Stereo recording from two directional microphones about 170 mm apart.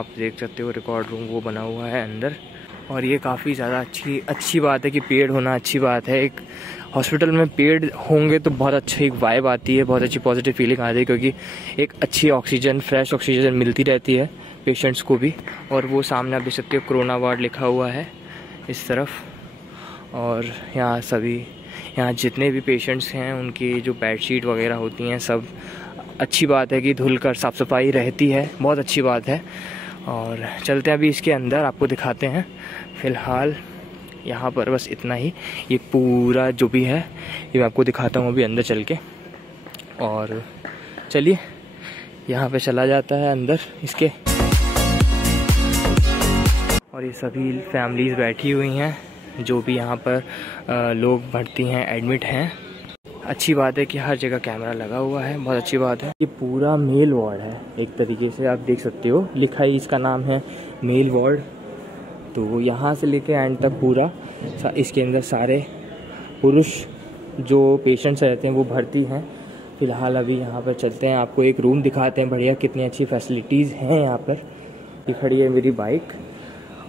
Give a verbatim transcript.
आप देख सकते हो रिकॉर्ड रूम वो बना हुआ है अंदर। और ये काफ़ी ज़्यादा अच्छी अच्छी बात है कि पेड़ होना अच्छी बात है। एक हॉस्पिटल में पेड़ होंगे तो बहुत अच्छी एक वाइब आती है, बहुत अच्छी पॉजिटिव फीलिंग आती है, क्योंकि एक अच्छी ऑक्सीजन, फ्रेश ऑक्सीजन मिलती रहती है पेशेंट्स को भी। और वो सामने आप देख सकते हो कोरोना वार्ड लिखा हुआ है इस तरफ। और यहाँ सभी यहाँ जितने भी पेशेंट्स हैं उनकी जो बेडशीट वगैरह होती हैं सब अच्छी बात है कि धुलकर साफ़ सफाई रहती है, बहुत अच्छी बात है। और चलते हैं अभी इसके अंदर, आपको दिखाते हैं। फ़िलहाल यहाँ पर बस इतना ही, ये पूरा जो भी है ये मैं आपको दिखाता हूँ अभी अंदर चल के। और चलिए यहाँ पे चला जाता है अंदर इसके। और ये सभी फैमिलीज़ बैठी हुई हैं जो भी यहाँ पर आ, लोग भर्ती हैं, एडमिट हैं। अच्छी बात है कि हर जगह कैमरा लगा हुआ है, बहुत अच्छी बात है। ये पूरा मेल वार्ड है एक तरीके से, आप देख सकते हो लिखा ही इसका नाम है मेल वार्ड। तो यहाँ से लेके एंड तक पूरा इसके अंदर सारे पुरुष जो पेशेंट्स रहते हैं वो भर्ती हैं। फ़िलहाल अभी यहाँ पर चलते हैं, आपको एक रूम दिखाते हैं बढ़िया, कितनी अच्छी फैसिलिटीज़ हैं यहाँ पर। ये खड़ी है मेरी बाइक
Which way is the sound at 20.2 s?
25° right (ahead or behind).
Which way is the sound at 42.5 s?
25° right (ahead or behind).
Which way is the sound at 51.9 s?
10° left (ahead or behind).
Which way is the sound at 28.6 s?
10° left (ahead or behind).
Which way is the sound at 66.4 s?
40° right (ahead or behind).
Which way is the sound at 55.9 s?
30° right (ahead or behind).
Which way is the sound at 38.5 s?
35° right (ahead or behind).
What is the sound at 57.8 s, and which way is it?
Speech, 30° right (ahead or behind).